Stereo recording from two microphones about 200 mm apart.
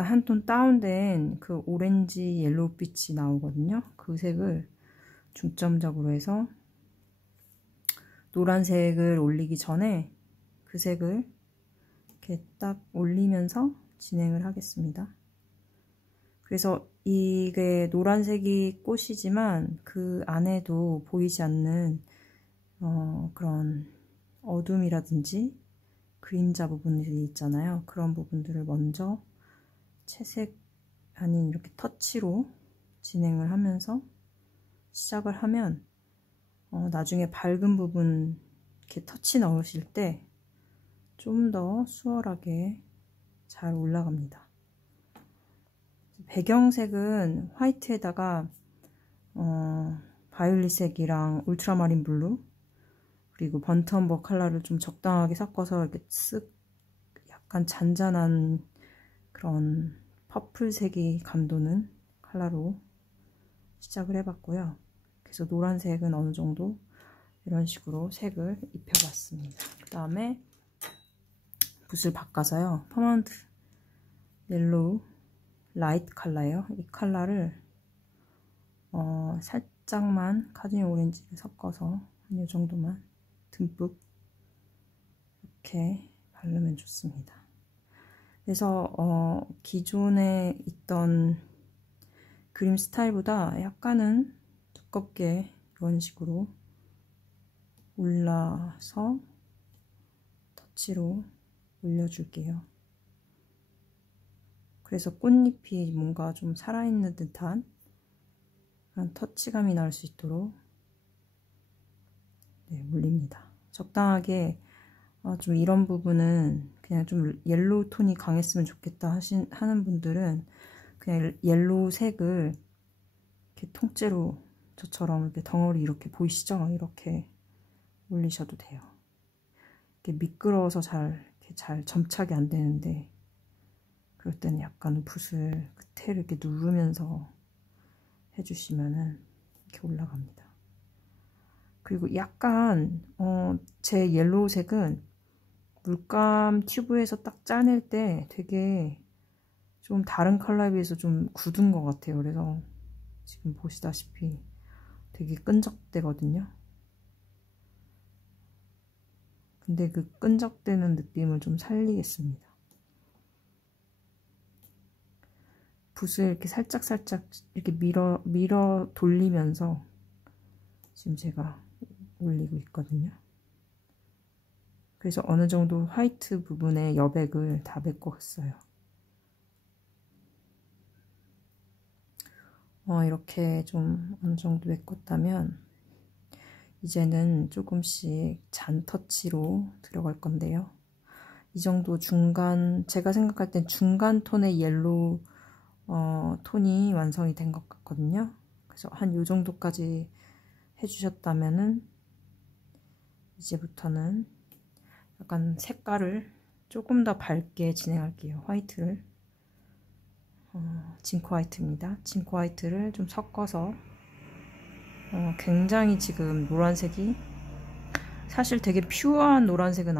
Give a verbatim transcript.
한 톤 다운된 그 오렌지 옐로우빛이 나오거든요. 그 색을 중점적으로 해서 노란색을 올리기 전에 그 색을 이렇게 딱 올리면서 진행을 하겠습니다. 그래서 이게 노란색이 꽃이지만 그 안에도 보이지 않는 어, 그런 어둠이라든지 그림자 부분들이 있잖아요. 그런 부분들을 먼저 채색 아닌 이렇게 터치로 진행을 하면서 시작을 하면 어, 나중에 밝은 부분 이렇게 터치 넣으실 때 좀 더 수월하게 잘 올라갑니다. 배경색은 화이트에다가 어, 바이올릿색이랑 울트라마린 블루 그리고 번트엄버 컬러를 좀 적당하게 섞어서 이렇게 쓱 약간 잔잔한 그런 퍼플색이 감도는 컬러로 시작을 해봤고요. 그래서 노란색은 어느 정도 이런 식으로 색을 입혀봤습니다. 그 다음에 붓을 바꿔서요. 퍼먼트 옐로우 라이트 컬러예요. 이 컬러를 어, 살짝만 카드뮴 오렌지를 섞어서 이 정도만 듬뿍 이렇게 바르면 좋습니다. 그래서 어, 기존에 있던 그림 스타일보다 약간은 두껍게 이런 식으로 올라서 터치로 올려줄게요. 그래서 꽃잎이 뭔가 좀 살아있는 듯한 그런 터치감이 날 수 있도록 네, 물립니다. 적당하게 어, 좀 이런 부분은 그냥 좀 옐로우 톤이 강했으면 좋겠다 하신, 하는 분들은 그냥 옐로우 색을 이렇게 통째로 저처럼 이렇게 덩어리 이렇게 보이시죠? 이렇게 올리셔도 돼요. 이렇게 미끄러워서 잘, 이렇게 잘 점착이 안 되는데 그럴 때는 약간 붓을 끝에 이렇게 누르면서 해주시면은 이렇게 올라갑니다. 그리고 약간 어, 제 옐로우 색은 물감 튜브에서 딱 짜낼 때 되게 좀 다른 컬러에 비해서 좀 굳은 것 같아요. 그래서 지금 보시다시피 되게 끈적대거든요. 근데 그 끈적대는 느낌을 좀 살리겠습니다. 붓을 이렇게 살짝살짝 이렇게 밀어, 밀어 돌리면서 지금 제가 올리고 있거든요. 그래서 어느 정도 화이트 부분의 여백을 다 메꿨어요. 어, 이렇게 좀 어느 정도 메꿨다면 이제는 조금씩 잔 터치로 들어갈 건데요. 이 정도 중간, 제가 생각할 땐 중간 톤의 옐로우 어, 톤이 완성이 된 것 같거든요. 그래서 한 요 정도까지 해주셨다면은 이제부터는 약간 색깔을 조금 더 밝게 진행할게요. 화이트를 어, 징크 화이트입니다. 징크 화이트를 좀 섞어서 어, 굉장히 지금 노란색이 사실 되게 퓨어한 노란색은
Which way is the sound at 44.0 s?
15° left (ahead or behind).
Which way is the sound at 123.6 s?
15° left (ahead or behind).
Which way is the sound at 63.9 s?
15° left (ahead or behind).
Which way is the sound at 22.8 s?
15° left (ahead or behind).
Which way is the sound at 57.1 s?
15° left (ahead or behind).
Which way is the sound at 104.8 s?
20° left (ahead or behind).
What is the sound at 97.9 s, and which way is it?
Speech, 25° left (ahead or behind).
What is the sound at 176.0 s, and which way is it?
Speech, 20° left (ahead or behind).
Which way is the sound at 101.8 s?
20° left (ahead or behind).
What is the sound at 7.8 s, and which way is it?
Speech, 10° left (ahead or behind).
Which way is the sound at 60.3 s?
15° left (ahead or behind).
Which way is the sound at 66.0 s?
15° left (ahead or behind).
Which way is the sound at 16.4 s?
10° left (ahead or behind).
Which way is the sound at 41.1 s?
15° left (ahead or behind).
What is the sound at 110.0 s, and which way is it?
Speech, 20° left (ahead or behind).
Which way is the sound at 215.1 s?
Centre (ahead or behind).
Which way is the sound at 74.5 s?
10° left (ahead or behind).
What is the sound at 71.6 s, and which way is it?
Speech, 10° left (ahead or behind).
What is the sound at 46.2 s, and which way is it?
Speech, 15° left (ahead or behind).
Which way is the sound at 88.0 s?
20° left (ahead or behind).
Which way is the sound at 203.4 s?
20° left (ahead or behind).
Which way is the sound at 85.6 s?
10° left (ahead or behind).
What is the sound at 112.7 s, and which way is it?
Speech, 20° left (ahead or behind).